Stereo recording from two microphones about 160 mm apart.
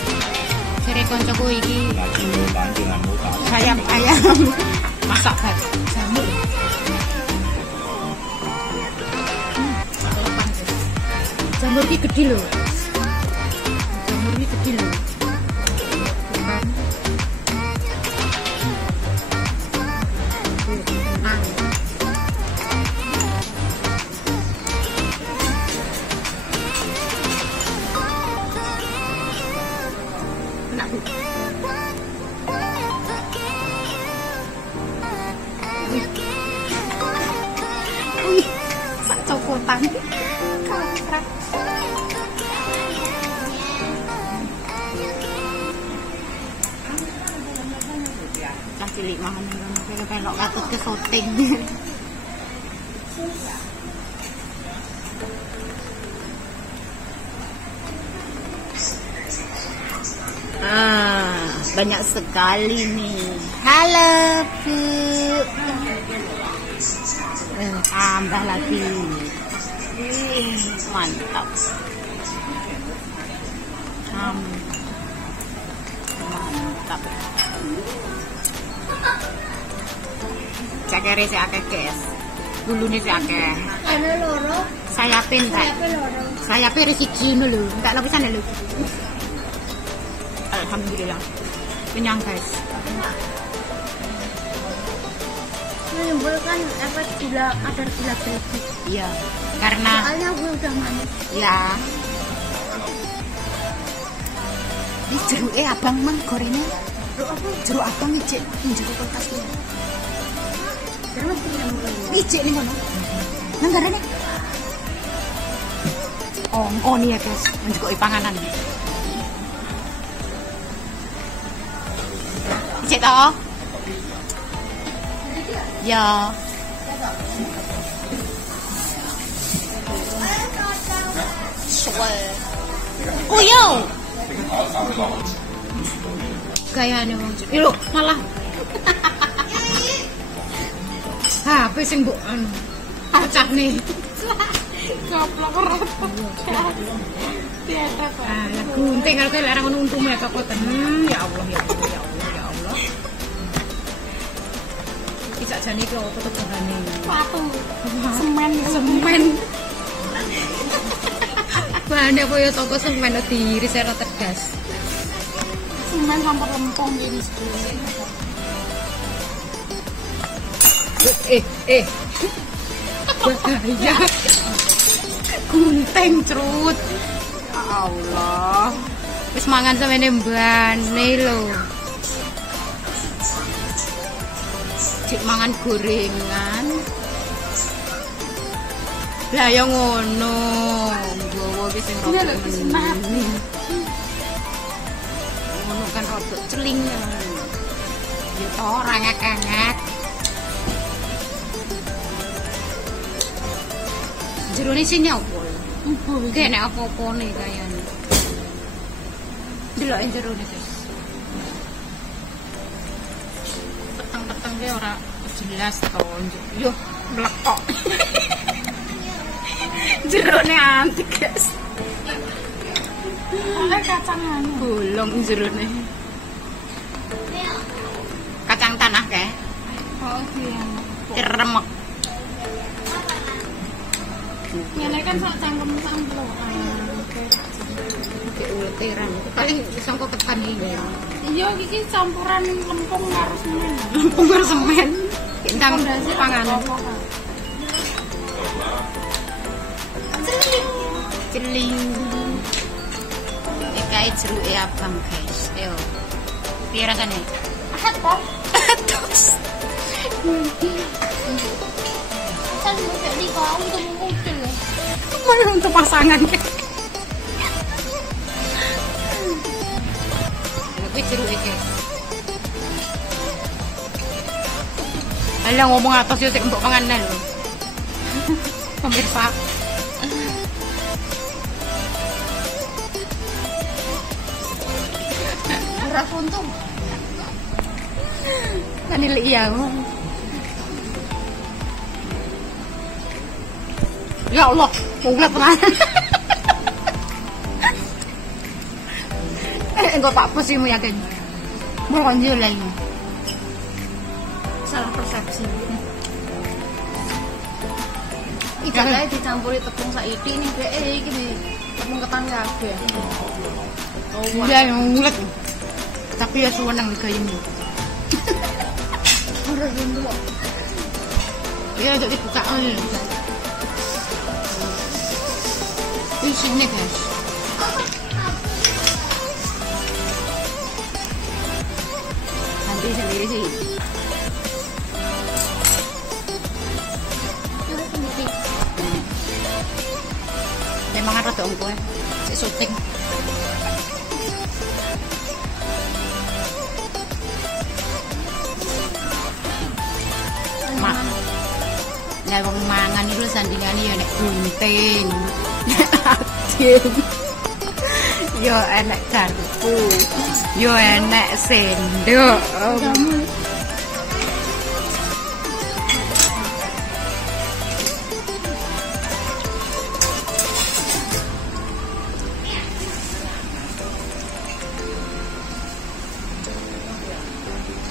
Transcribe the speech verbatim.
Kiri koncoku iki ayam-ayam masak jamur. Jamur ini gede loh. Jamur ini gede loh. Enak Bu. Wih. Wih, sak cokotan. Kampret. Cah cilik makan ngono pelok katut ke syuting. Ah, banyak sekali nih. Halo Bu. Eh, tambah lagi. Wih, mantap. Um, mantap. Cakere si akeh, guys. Bulune si akeh. Ana loro. Sayapin ta. Sayape loro. Sayape ri siji ngono lho. Entak lapisan lho. Alhamdulillah. Kenyang, guys. Menimbulkan efek gula, kadar gula baby. Iya, karena soalnya gue udah manis. Ya. Ini jeruk eh abang mang gorengnya. Jeruk apa? Jeruk abang ijek jeruk kulkas ini. Jeruk ijek nih mana? Nang garane. Oh, oh nih ya guys, menjukoi panganan. Ijek toh? Ya. Oh yo. Gayane wong. Lho, malah. Ha, H P sing mbok anu. Pecahne. Goblok ora. Tiada apa. Ah, gunting karo lek ora ngono untume kepoten. Ya Allah, ya Allah, ya Allah, ya Allah. Iki sakjane iki opo tegane? Patu. Semen, semen. Bahannya apa ya toko semen diiris ora tegas. Semen sampai lempong ini sedikit. Eh, eh. Bahaya. Gunting cerut. Allah. Wis mangan samene mbane lho. Cik mangan gorengan. Lah ya ngono. Gowo iki sing rada ngono kan rada celing. Ya to ora ngek-ngek. Jerone sini opo? Opo iki nek apa-apane kayane. Delok jero iki, guys. Peteng-peteng ki ora jelas to. Yo, mlekok. Jerone antik, guys. Oleh kacang anu. Bolong jerone. Kacang tanah kae. Oh, iya. Remek. Ngene kan sak cangkem samplo. Oke, uleteran. Paling sangko ketan iki. Iya, iki campuran lempung karo semen. Lempung karo semen. Ndang panganan. Celing. Celing. Iki jeruke abang, guys. Yo. Piye rasane? Atos. Atos. Kan mbok iki kok untuk ngumpul. Mana untuk pasangan. Iki jeruk iki. Alah ngomong atos yo sik mbok panganan lho. Pemirsa. Ora untung. Kan lek iya. Ya Allah, mulet tenan. Eh, engko tak pesimu yakin. Melonjol lagi. Salah persepsi. Iki kae dicampuri tepung saiki ning dhek iki tepung ketan kabeh. Oh, iya mulet. Tapi ya suweneng digayemu. Ora ngono. Iya, jadi buka aja. Isinya, guys. Nanti sendiri sih. Memang ada dong gue. Saya syuting. Mak. Ya wong mangan itu sandingannya ya nek gunting. Adin. Yo enek garpu. Yo enek sendok.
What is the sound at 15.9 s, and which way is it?
Music, centre (ahead or behind).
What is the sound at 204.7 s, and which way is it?
Music, 5° left (ahead or behind).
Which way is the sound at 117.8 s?
15° left (ahead or behind).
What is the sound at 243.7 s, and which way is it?
A woman's voice, 5° left (ahead or behind).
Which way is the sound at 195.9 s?
Centre (ahead or behind).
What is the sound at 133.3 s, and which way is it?
Speech, 10° left (ahead or behind).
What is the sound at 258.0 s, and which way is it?
Music, centre (ahead or behind).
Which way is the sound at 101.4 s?
15° left (ahead or behind).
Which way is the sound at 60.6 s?
15° left (ahead or behind).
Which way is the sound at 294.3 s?
Centre (ahead or behind).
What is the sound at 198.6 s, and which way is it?
Music, centre (ahead or behind).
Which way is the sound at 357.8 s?
15° left (ahead or behind).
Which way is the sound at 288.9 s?
15° left (ahead or behind).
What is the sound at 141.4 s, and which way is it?
Speech, 5° left (ahead or behind).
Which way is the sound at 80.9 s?
15° left (ahead or behind).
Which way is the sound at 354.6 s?
20° left (ahead or behind).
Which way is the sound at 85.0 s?
15° left (ahead or behind).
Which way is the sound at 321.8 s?
15° left (ahead or behind).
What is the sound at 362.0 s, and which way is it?
Speech, 5° left (ahead or behind).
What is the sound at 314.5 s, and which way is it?
A woman's voice, 20° left (ahead or behind).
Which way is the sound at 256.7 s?
Centre (ahead or behind).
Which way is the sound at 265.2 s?
20° left (ahead or behind).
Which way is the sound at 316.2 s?
10° left (ahead or behind).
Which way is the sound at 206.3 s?
5° left (ahead or behind).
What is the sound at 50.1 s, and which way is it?
A woman's voice, 15° left (ahead or behind).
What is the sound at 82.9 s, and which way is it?
A woman's voice, 15° left (ahead or behind).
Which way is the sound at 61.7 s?
15° left (ahead or behind).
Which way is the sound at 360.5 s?
10° left (ahead or behind).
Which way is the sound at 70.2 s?
15° left (ahead or behind).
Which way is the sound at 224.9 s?
10° left (ahead or behind).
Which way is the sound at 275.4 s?
10° left (ahead or behind).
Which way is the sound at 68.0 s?
15° left (ahead or behind).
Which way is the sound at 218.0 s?
10° left (ahead or behind).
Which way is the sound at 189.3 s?
5° left (ahead or behind).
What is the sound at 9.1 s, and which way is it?
Music, centre (ahead or behind).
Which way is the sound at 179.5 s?
Centre (ahead or behind).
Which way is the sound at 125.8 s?
Centre (ahead or behind).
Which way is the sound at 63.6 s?
15° left (ahead or behind).